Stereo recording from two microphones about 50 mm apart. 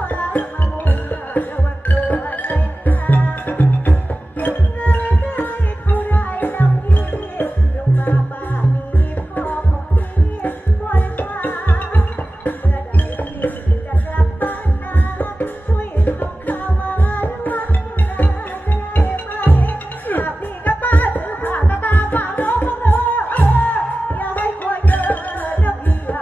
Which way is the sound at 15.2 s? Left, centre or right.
Left.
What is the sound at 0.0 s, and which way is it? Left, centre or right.
Music, left.